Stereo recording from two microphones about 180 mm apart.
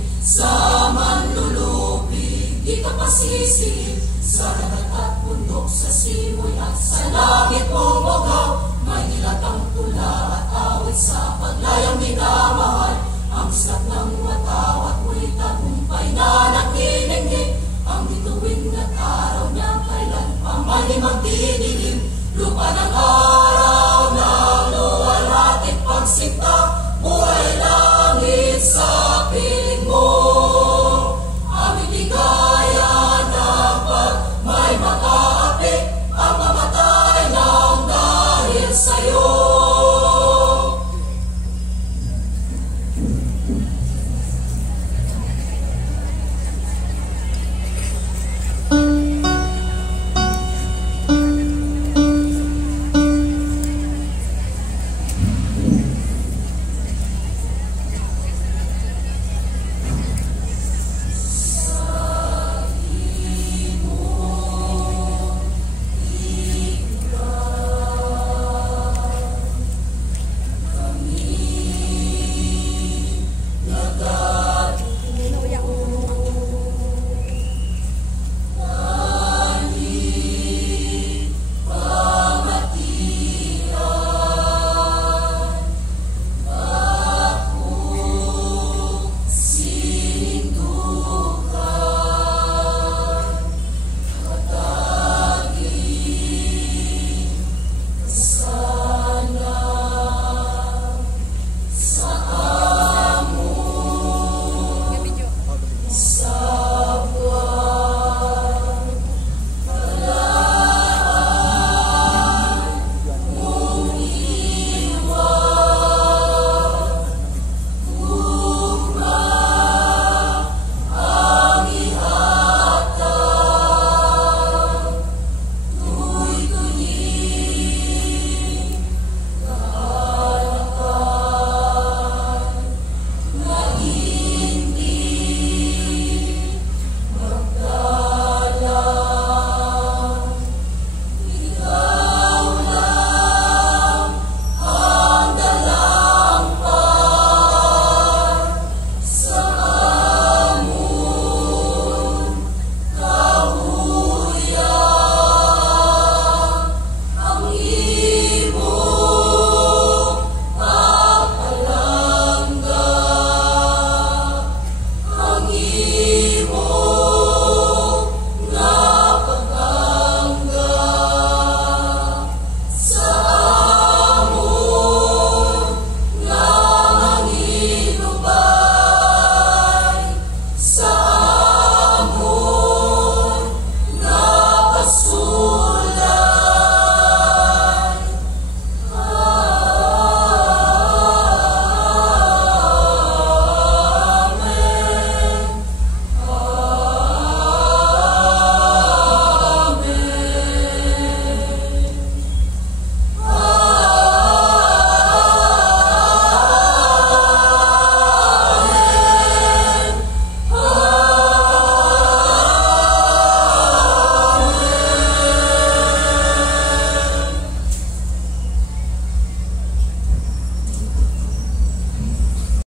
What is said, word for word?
Sa manlulupig, di ka pasisig, sa dagat at bundok, sa simoy at sa langit bumagaw, may nilatang tula at awit sa paglayang minamahal. Ang sarap ng watawat mo'y tagumpay na nakinindig, ang bituin at araw na kailan pa man magdidilim. Lupa ng araw na luwalhating pagsinta, buhay langit sa piling mo. Aming ligaya na pag may makaapi, ang mamatay lang dahil sa'yo.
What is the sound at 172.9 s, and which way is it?
Choir, 30° right (ahead or behind).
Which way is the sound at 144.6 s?
30° right (ahead or behind).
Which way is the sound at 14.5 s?
30° right (ahead or behind).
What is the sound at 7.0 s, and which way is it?
Choir, 30° right (ahead or behind).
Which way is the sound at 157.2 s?
30° right (ahead or behind).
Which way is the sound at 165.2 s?
30° right (ahead or behind).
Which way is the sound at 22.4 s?
30° right (ahead or behind).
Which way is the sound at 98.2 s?
30° right (ahead or behind).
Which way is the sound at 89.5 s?
30° right (ahead or behind).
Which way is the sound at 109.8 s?
30° right (ahead or behind).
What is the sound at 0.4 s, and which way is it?
Choir, 30° right (ahead or behind).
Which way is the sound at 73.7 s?
30° right (ahead or behind).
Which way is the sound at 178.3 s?
30° right (ahead or behind).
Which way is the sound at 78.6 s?
30° right (ahead or behind).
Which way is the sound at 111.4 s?
30° right (ahead or behind).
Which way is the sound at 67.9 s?
30° right (ahead or behind).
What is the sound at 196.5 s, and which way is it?
Chant, 30° right (ahead or behind).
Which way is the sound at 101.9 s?
30° right (ahead or behind).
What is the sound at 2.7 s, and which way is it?
Music, 30° right (ahead or behind).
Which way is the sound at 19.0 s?
30° right (ahead or behind).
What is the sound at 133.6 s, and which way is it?
Music, 30° right (ahead or behind).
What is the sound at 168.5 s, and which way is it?
Chant, 30° right (ahead or behind).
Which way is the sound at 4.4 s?
30° right (ahead or behind).